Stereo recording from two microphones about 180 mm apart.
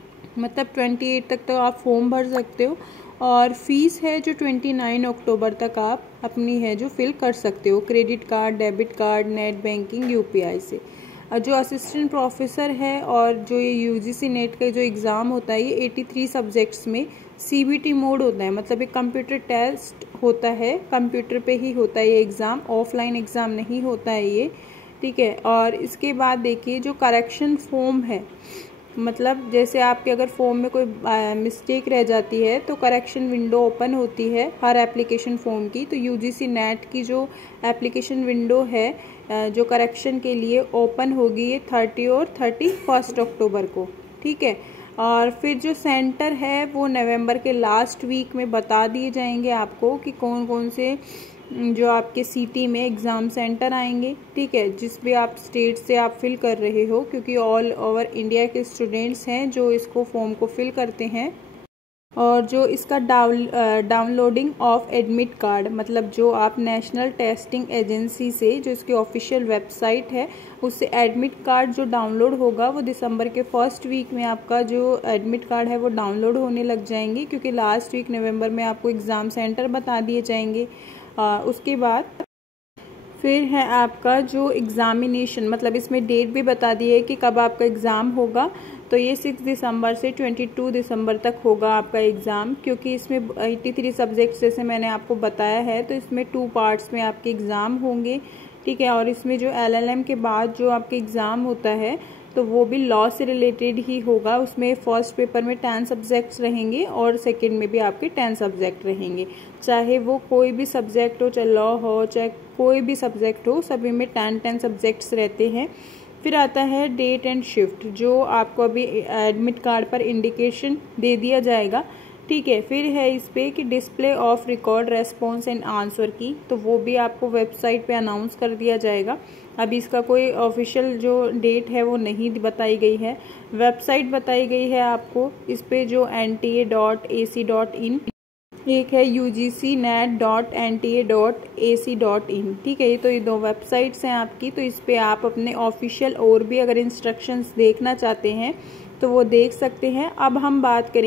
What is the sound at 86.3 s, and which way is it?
A woman's voice, 15° left (ahead or behind).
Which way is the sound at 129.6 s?
10° left (ahead or behind).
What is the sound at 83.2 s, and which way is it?
A woman's voice, 10° left (ahead or behind).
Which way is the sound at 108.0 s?
15° left (ahead or behind).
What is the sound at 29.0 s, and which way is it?
A woman's voice, 15° left (ahead or behind).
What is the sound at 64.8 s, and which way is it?
A woman's voice, 15° left (ahead or behind).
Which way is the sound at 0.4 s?
15° left (ahead or behind).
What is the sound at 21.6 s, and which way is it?
A woman's voice, 15° left (ahead or behind).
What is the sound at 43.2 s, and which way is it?
A woman's voice, 10° left (ahead or behind).